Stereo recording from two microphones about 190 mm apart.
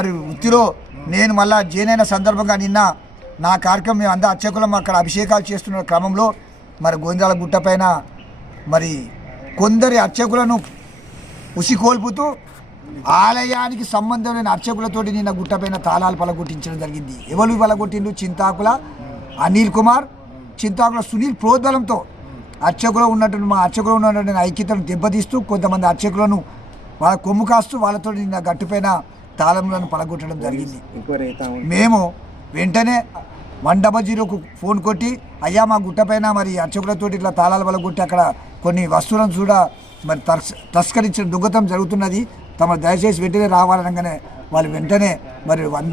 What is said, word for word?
వృత్తిలో నేను మళ్ళీ జైన్ అయిన సందర్భంగా నిన్న నా కార్యక్రమం మేము అందరూ అర్చకులం అక్కడ అభిషేకాలు చేస్తున్న క్రమంలో మరి గోవిందాల గుట్ట పైన మరి కొందరి అర్చకులను ఉసికోల్పుతూ ఆలయానికి సంబంధం లేని అర్చకులతోటి నిన్న గుట్టపైన తాళాలు పలగొట్టించడం జరిగింది. ఎవరు పలగొట్టిండు? చింతాకుల అనిల్ కుమార్, చింతాకుల సునీల్ ప్రోద్బలంతో అర్చకులు ఉన్నటువంటి మా అర్చకులు ఉన్నటువంటి ఐక్యతను దెబ్బతీస్తూ కొంతమంది అర్చకులను వాళ్ళ కొమ్ము కాస్తూ వాళ్ళతో నిన్న గట్టుపైన తాళములను పలగొట్టడం జరిగింది. మేము వెంటనే వన్ డబల్ జీరోకు ఫోన్ కొట్టి అయ్యా మా గుట్టపైన మరి అర్చకులతో ఇట్లా తాళాలు పలగొట్టి అక్కడ కొన్ని వస్తువులను కూడా మరి తస్కరించిన దొంగతనం జరుగుతున్నది, తమ దయచేసి వెంటనే రావాలనగానే వాళ్ళు వెంటనే మరి వంద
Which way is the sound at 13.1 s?
5° left (ahead or behind).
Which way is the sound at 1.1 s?
5° left (ahead or behind).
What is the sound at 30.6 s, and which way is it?
Speech, 35° right (ahead or behind).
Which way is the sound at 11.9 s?
15° left (ahead or behind).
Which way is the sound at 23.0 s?
5° left (ahead or behind).